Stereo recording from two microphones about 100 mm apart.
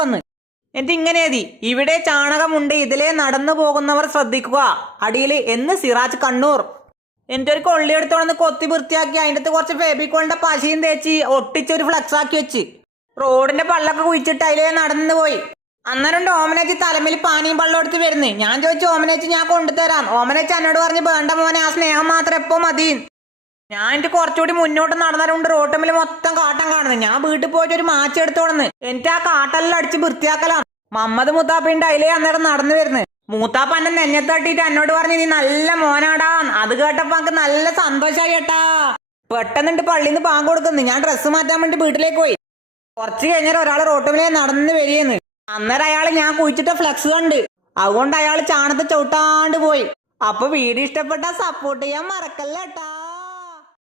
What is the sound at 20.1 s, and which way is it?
Speech, 25° right (ahead or behind).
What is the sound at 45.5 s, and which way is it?
A woman's voice, 15° right (ahead or behind).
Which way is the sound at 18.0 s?
50° right (ahead or behind).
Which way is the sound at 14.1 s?
30° right (ahead or behind).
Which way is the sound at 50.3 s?
20° right (ahead or behind).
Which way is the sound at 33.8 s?
25° right (ahead or behind).